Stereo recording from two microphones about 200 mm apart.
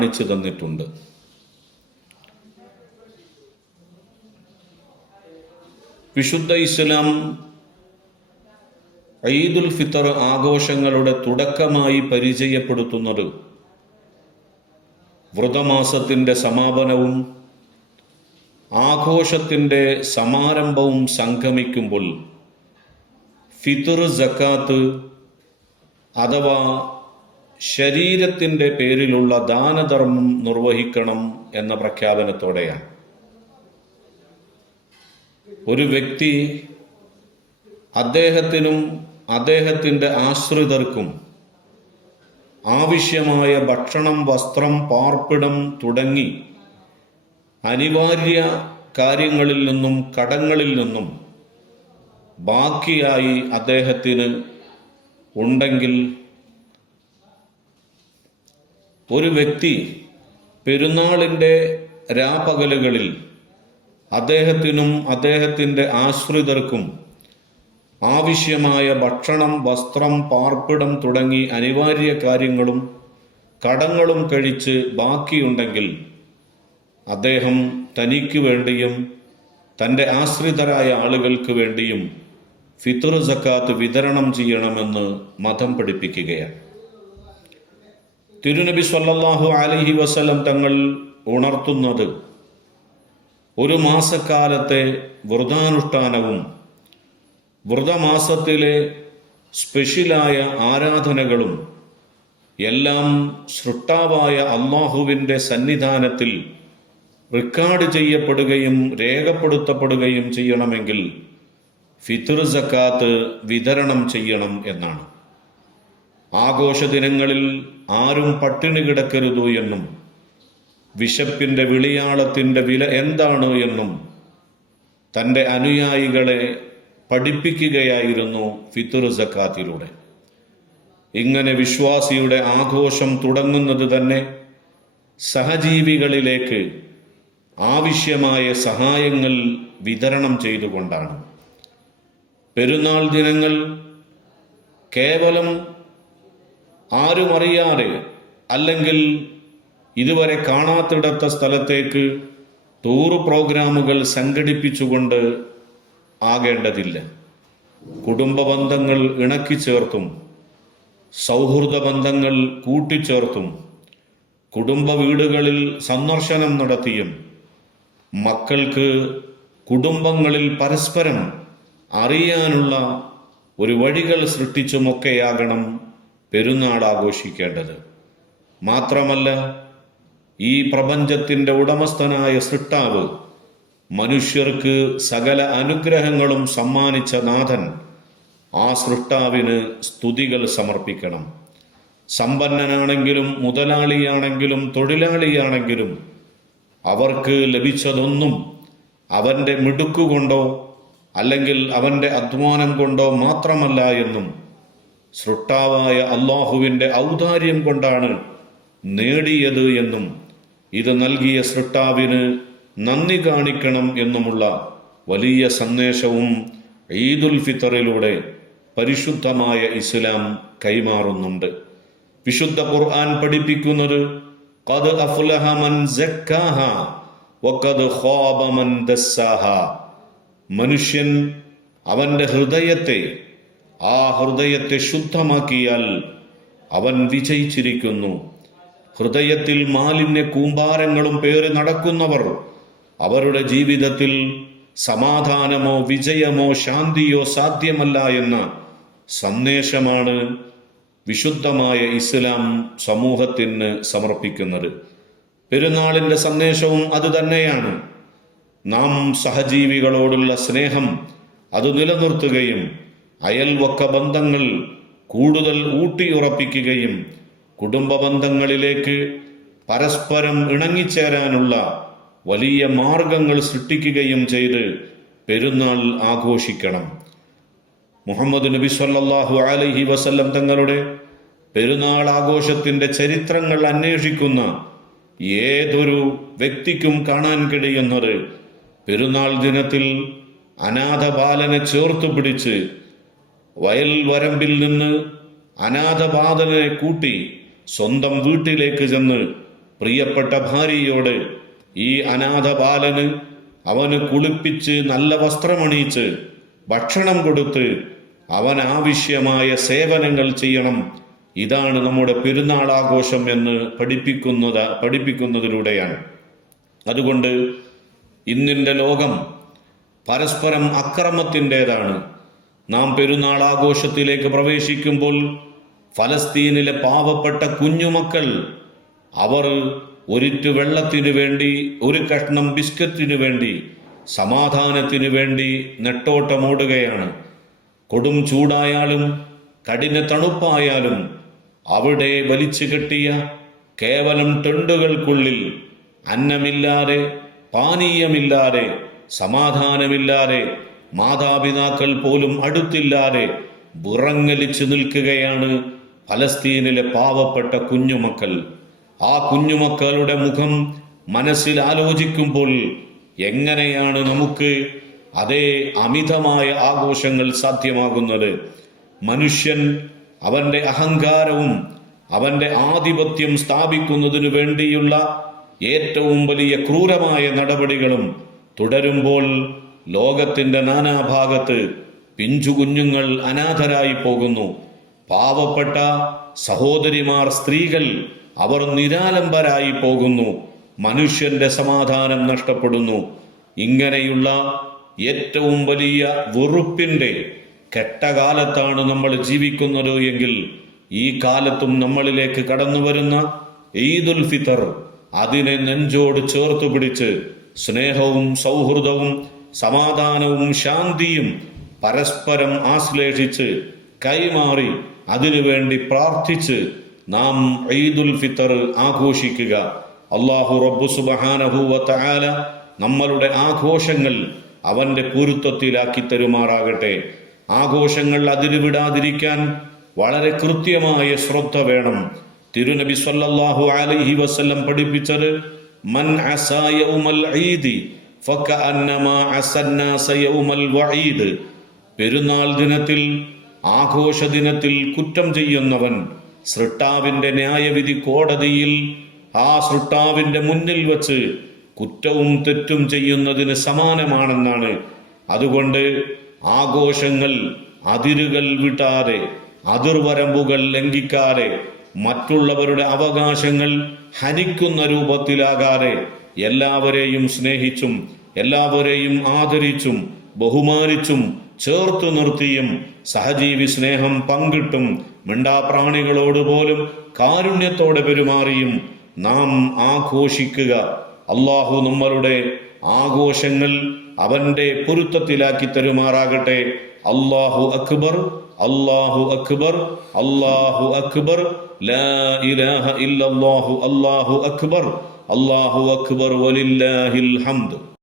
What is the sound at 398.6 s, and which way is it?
A man's voice, 65° right (ahead or behind).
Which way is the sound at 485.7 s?
65° right (ahead or behind).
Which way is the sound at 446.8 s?
45° right (ahead or behind).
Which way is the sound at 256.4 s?
70° right (ahead or behind).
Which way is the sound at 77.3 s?
45° right (ahead or behind).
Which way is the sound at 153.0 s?
45° right (ahead or behind).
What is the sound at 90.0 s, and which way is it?
A man's voice, 75° right (ahead or behind).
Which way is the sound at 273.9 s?
45° right (ahead or behind).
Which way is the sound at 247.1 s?
45° right (ahead or behind).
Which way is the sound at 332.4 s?
45° right (ahead or behind).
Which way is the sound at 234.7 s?
70° right (ahead or behind).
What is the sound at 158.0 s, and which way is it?
A man's voice, 60° right (ahead or behind).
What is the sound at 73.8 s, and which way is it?
A man's voice, 70° right (ahead or behind).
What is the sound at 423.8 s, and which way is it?
A man's voice, 55° right (ahead or behind).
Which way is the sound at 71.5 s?
50° right (ahead or behind).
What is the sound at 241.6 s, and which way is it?
Mantra, 75° right (ahead or behind).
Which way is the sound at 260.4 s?
70° right (ahead or behind).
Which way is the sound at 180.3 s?
50° right (ahead or behind).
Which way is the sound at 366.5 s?
70° right (ahead or behind).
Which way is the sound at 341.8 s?
45° right (ahead or behind).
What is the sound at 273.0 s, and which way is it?
A man's voice, 70° right (ahead or behind).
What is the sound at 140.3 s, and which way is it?
A man's voice, 60° right (ahead or behind).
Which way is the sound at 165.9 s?
55° right (ahead or behind).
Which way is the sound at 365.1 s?
70° right (ahead or behind).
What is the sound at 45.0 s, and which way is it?
Speech, 45° right (ahead or behind).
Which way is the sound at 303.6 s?
65° right (ahead or behind).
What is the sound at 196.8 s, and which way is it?
A man's voice, 70° right (ahead or behind).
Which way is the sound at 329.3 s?
50° right (ahead or behind).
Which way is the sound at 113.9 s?
65° right (ahead or behind).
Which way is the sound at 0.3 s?
45° right (ahead or behind).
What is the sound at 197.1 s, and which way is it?
A man's voice, 45° right (ahead or behind).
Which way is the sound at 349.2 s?
70° right (ahead or behind).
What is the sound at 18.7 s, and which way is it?
A man's voice, 70° right (ahead or behind).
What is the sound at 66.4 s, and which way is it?
A man's voice, 45° right (ahead or behind).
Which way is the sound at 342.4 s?
65° right (ahead or behind).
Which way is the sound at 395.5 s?
55° right (ahead or behind).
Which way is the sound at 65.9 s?
65° right (ahead or behind).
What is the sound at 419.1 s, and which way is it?
A man's voice, 55° right (ahead or behind).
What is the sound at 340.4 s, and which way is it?
A man's voice, 45° right (ahead or behind).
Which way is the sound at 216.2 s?
70° right (ahead or behind).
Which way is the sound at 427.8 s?
60° right (ahead or behind).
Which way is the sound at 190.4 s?
65° right (ahead or behind).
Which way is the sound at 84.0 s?
65° right (ahead or behind).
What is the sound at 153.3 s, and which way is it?
A man's voice, 70° right (ahead or behind).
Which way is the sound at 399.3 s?
50° right (ahead or behind).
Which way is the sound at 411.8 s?
70° right (ahead or behind).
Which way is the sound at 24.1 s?
45° right (ahead or behind).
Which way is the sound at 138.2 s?
45° right (ahead or behind).